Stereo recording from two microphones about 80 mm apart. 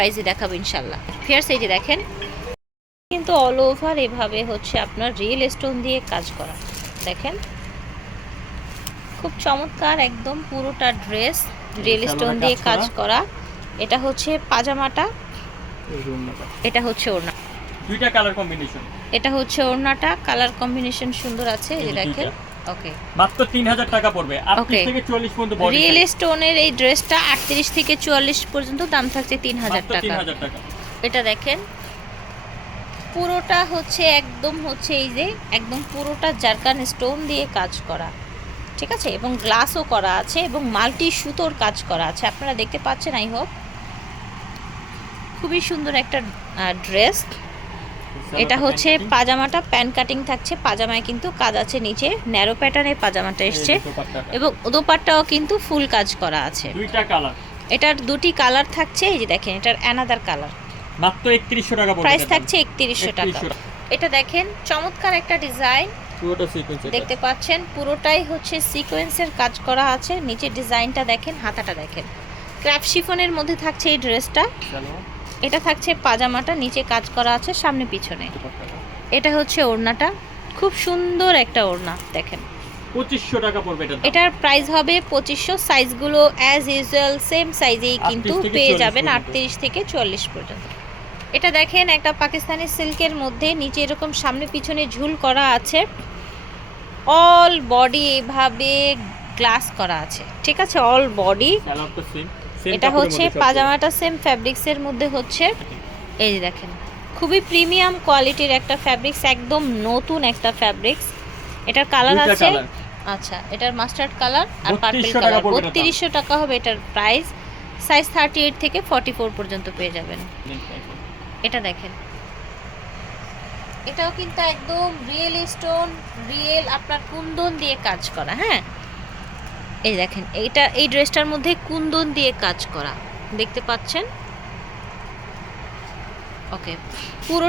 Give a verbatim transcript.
প্রাইসে দেখাবো ইনশাল্লাহ। ফিয়ার্স এই যে দেখেন কিন্তু অল ওভার এভাবে হচ্ছে আপনার রিয়েল স্টোন দিয়ে কাজ করা, দেখেন খুব চমৎকার একদম পুরোটা ড্রেস রিয়েল স্টোন দিয়ে কাজ করা। এটা হচ্ছে পাজামাটা, এটা হচ্ছে ওড়না, দুইটা কালার কম্বিনেশন। এটা হচ্ছে ওড়নাটা, কালার কম্বিনেশন সুন্দর আছে এই দেখেন। ওকে মাত্র তিন হাজার টাকা পড়বে, আটত্রিশ থেকে চুয়াল্লিশ পর্যন্ত বডি রিয়েল স্টোনের এই ড্রেসটা আটত্রিশ থেকে চুয়াল্লিশ পর্যন্ত দাম থাকছে তিন হাজার টাকা। এটা দেখেন পুরোটা হচ্ছে একদম হচ্ছে এই যে একদম পুরোটা জারকান স্টোন দিয়ে কাজ করা, ঠিক আছে, এবং গ্লাসও করা আছে এবং মাল্টি সুতোর কাজ করা আছে, আপনারা দেখতে পাচ্ছেন আই হোপ। খুবই সুন্দর একটা ড্রেস। এটা হচ্ছে পাজামাটা, প্যান কাটিং থাকছে, পাজামায় কিন্তু কাজ আছে নিচে, ন্যারো প্যাটার্নের পাজামাটা এসছে এবং দোপাট্টাও কিন্তু ফুল কাজ করা আছে। দুইটা কালার, এটার দুটি কালার থাকছে এই যে দেখেন, এটার অ্যানাদার কালার। মাত্র একত্রিশশো টাকা পড়বে, প্রাইস থাকছে একত্রিশশো টাকা। এটা দেখেন চমৎকার একটা ডিজাইন, পুরোটা সিকোয়েন্স দেখতে পাচ্ছেন, পুরোটাই হচ্ছে সিকোয়েন্সের কাজ করা আছে। নিচে ডিজাইনটা দেখেন, হাতাটা দেখেন, ক্র্যাপ শিফনের মধ্যে থাকছে এই ড্রেসটা। এটা থাকছে পাজামাটা, নিচে কাজ করা আছে সামনে পিছনে। এটা হচ্ছে ওড়নাটা, খুব সুন্দর একটা ওড়না দেখেন, পঁচিশশো টাকা পড়বে এটা। এটার প্রাইস হবে পঁচিশশো। সাইজগুলো অ্যাজ ইউজুয়াল সেম সাইজেই কিন্তু পেয়ে যাবেন আটত্রিশ থেকে চুয়াল্লিশ পর্যন্ত। এটা দেখেন একটা পাকিস্তানি সিল্কের মধ্যে নিচে এরকম সামনে পিছনে ঝুল করা আছে, অল বডি এভাবে গ্লাস করা আছে, ঠিক আছে, অল বডি। এটা হচ্ছে পাজামাটা সেম ফ্যাব্রিক্সের মধ্যে হচ্ছে এই যে দেখেন, খুবই প্রিমিয়াম কোয়ালিটির একটা ফ্যাব্রিক্স, একদম নতুন একটা ফ্যাব্রিক্স। এটার কালার আছে, আচ্ছা এটার মাস্টার্ড কালার আর পার্পল কালার। বত্রিশশো টাকা হবে এটার প্রাইস। সাইজ থার্টি এইট থেকে ফর্টি ফোর পর্যন্ত পেয়ে যাবেন। এটা দেখেন, এটাও কিন্তু একদম রিয়েল স্টোন, রিয়েল আপনার কুন্দন দিয়ে কাজ করা। হ্যাঁ এই দেখেন, এইটা এই ড্রেসটার মধ্যে কুন্দন দিয়ে কাজ করা দেখতে পাচ্ছেন। ওকে পুরো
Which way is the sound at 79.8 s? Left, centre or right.
Left.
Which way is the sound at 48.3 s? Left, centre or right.
Centre.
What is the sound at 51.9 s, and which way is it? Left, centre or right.
Speech, centre.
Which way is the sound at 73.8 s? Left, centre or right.
Left.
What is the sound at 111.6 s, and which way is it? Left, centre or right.
A woman's voice, centre.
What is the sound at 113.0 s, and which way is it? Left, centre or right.
Speech, centre.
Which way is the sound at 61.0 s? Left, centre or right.
Left.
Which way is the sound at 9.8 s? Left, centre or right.
Right.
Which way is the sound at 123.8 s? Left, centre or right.
Right.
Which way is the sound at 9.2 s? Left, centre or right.
Right.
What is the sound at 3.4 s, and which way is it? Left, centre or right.
A woman's voice, centre.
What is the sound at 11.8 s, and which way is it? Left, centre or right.
A woman's voice, centre.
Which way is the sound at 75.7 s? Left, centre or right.
Centre.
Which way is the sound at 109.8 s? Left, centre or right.
Left.